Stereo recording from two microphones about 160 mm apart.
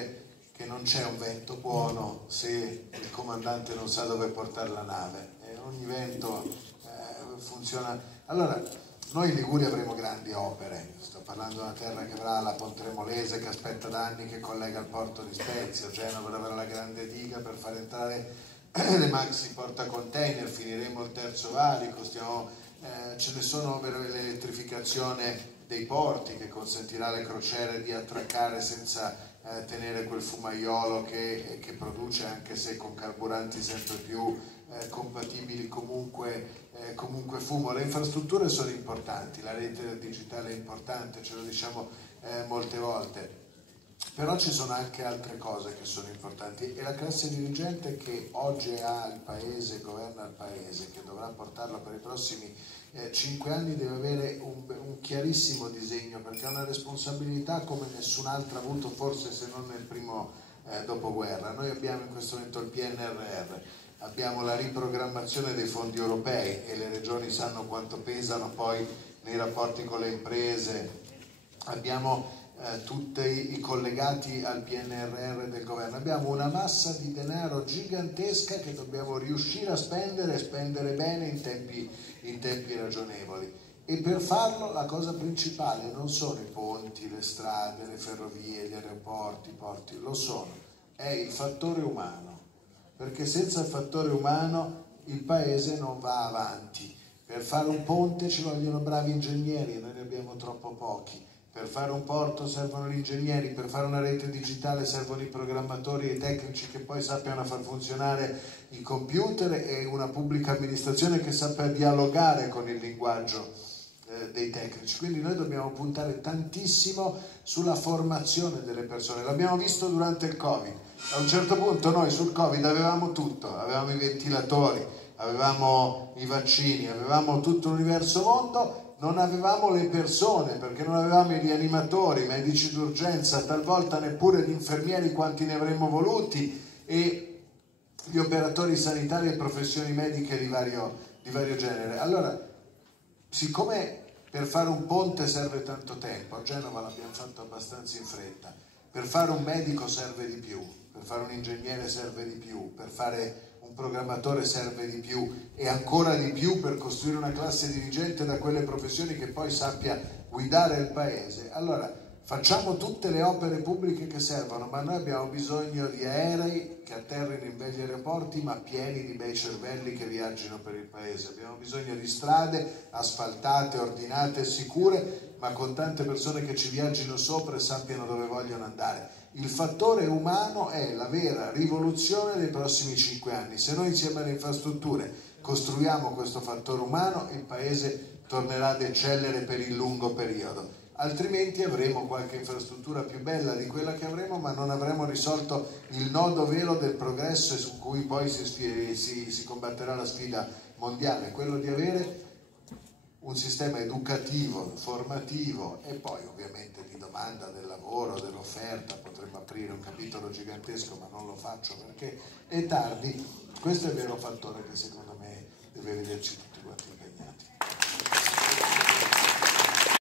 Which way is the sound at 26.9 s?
15° left (ahead or behind).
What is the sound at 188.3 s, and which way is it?
A man's voice, 15° left (ahead or behind).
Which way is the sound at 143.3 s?
15° left (ahead or behind).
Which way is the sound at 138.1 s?
15° left (ahead or behind).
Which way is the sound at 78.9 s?
10° left (ahead or behind).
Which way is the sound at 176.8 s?
15° left (ahead or behind).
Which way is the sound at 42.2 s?
15° left (ahead or behind).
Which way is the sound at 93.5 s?
15° left (ahead or behind).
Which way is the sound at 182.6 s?
15° left (ahead or behind).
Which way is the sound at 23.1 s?
15° left (ahead or behind).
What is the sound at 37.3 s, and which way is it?
A man's voice, 15° left (ahead or behind).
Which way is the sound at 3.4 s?
15° left (ahead or behind).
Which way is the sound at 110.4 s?
15° left (ahead or behind).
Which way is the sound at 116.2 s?
15° left (ahead or behind).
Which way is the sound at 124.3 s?
15° left (ahead or behind).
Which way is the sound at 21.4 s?
15° left (ahead or behind).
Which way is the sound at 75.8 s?
15° left (ahead or behind).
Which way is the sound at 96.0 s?
15° left (ahead or behind).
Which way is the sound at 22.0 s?
15° left (ahead or behind).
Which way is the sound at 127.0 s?
15° left (ahead or behind).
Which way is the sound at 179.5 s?
15° left (ahead or behind).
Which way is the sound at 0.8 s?
15° left (ahead or behind).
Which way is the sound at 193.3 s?
15° left (ahead or behind).